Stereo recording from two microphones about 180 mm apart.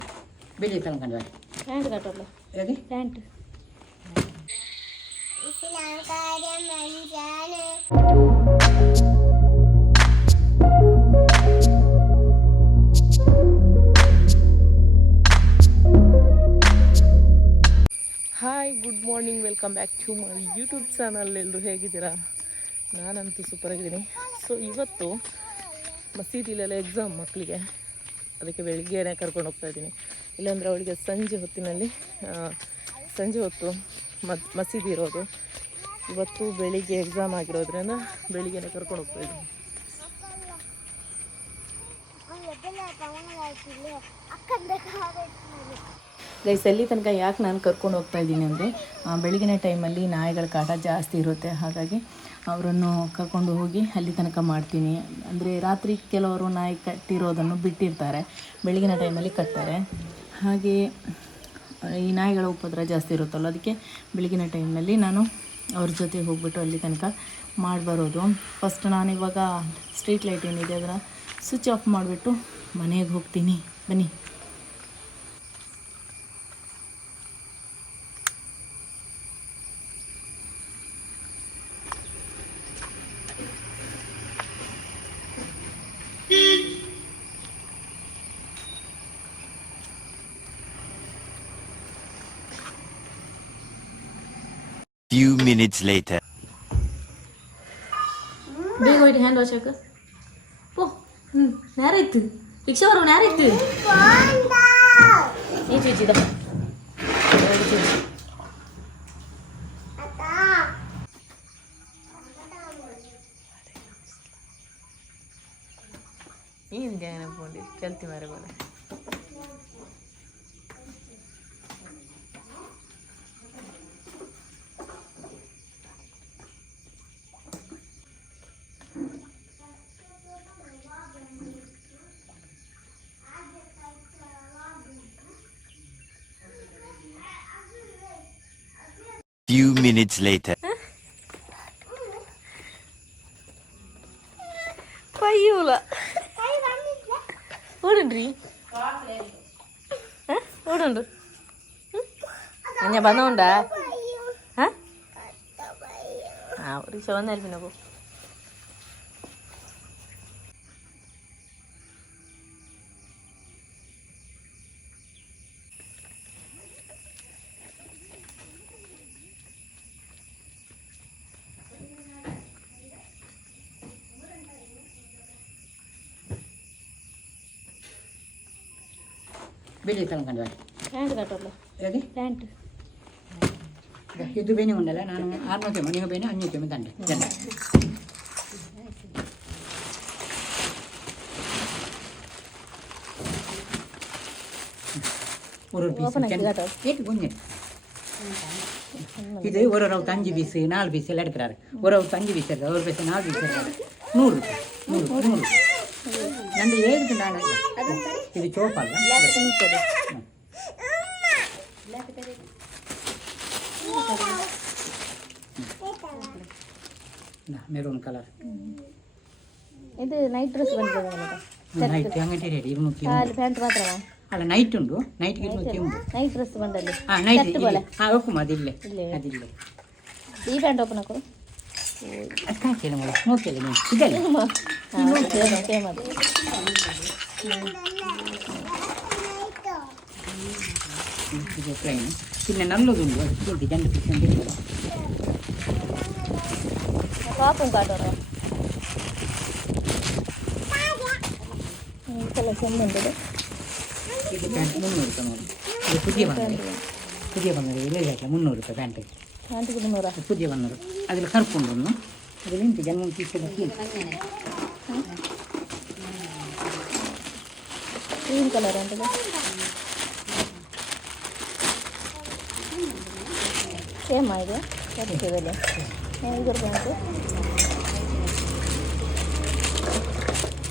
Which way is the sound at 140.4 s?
Centre (ahead or behind).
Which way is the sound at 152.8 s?
10° right (ahead or behind).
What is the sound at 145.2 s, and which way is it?
Speech, 5° right (ahead or behind).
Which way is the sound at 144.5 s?
5° right (ahead or behind).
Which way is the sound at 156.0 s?
10° right (ahead or behind).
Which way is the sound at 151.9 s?
10° right (ahead or behind).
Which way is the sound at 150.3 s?
10° right (ahead or behind).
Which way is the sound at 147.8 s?
25° right (ahead or behind).